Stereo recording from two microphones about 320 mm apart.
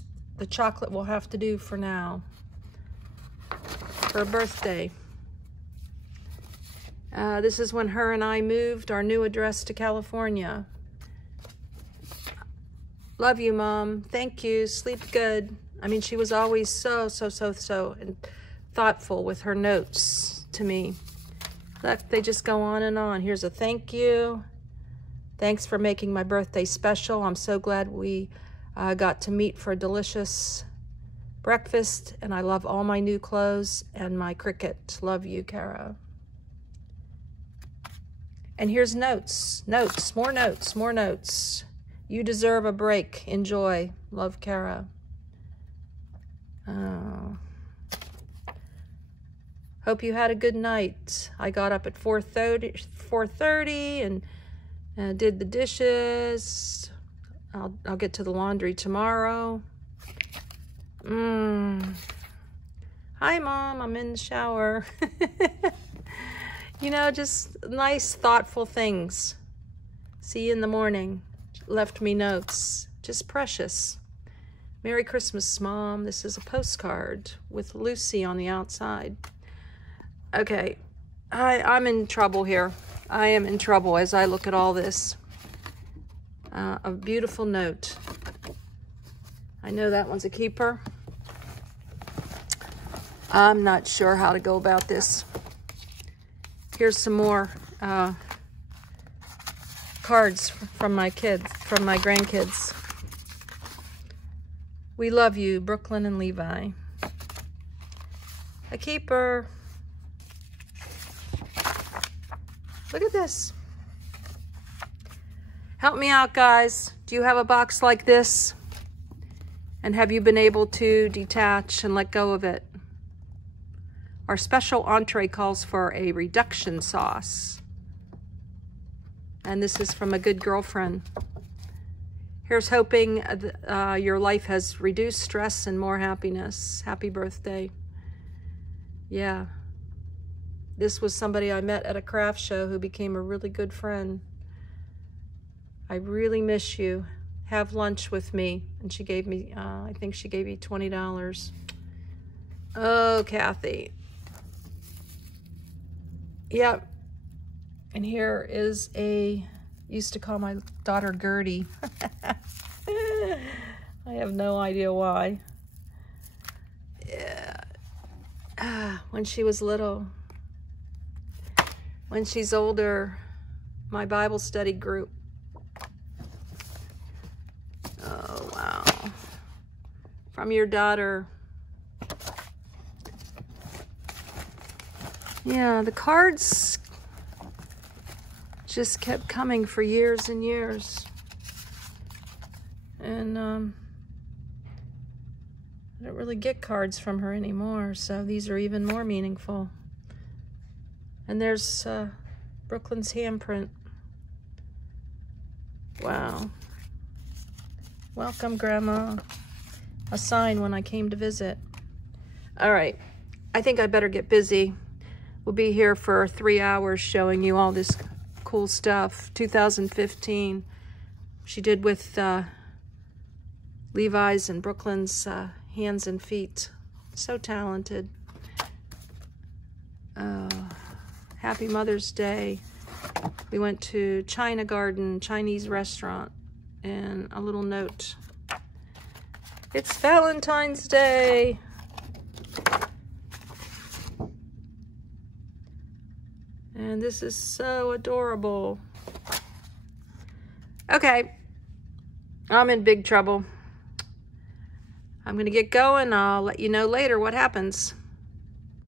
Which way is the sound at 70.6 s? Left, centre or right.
Centre.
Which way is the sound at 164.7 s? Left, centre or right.
Centre.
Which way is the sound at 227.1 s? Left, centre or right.
Centre.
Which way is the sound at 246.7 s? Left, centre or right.
Centre.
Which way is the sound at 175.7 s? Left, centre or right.
Centre.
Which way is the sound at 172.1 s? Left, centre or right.
Centre.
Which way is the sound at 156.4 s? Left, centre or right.
Centre.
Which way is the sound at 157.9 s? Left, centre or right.
Centre.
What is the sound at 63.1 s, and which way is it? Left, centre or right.
Speech, centre.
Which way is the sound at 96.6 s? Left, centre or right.
Centre.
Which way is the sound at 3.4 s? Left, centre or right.
Centre.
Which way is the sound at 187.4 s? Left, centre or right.
Centre.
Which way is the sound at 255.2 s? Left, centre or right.
Centre.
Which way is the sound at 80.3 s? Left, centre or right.
Centre.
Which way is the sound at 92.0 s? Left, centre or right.
Centre.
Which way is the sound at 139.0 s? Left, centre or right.
Centre.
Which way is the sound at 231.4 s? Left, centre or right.
Centre.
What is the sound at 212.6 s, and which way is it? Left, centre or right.
A woman's voice, centre.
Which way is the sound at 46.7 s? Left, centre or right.
Centre.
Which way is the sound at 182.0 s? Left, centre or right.
Centre.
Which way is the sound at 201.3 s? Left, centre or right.
Centre.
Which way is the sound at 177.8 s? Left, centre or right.
Centre.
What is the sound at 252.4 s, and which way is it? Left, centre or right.
Speech, centre.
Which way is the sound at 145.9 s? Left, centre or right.
Centre.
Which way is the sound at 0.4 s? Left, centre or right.
Centre.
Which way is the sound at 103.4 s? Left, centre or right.
Centre.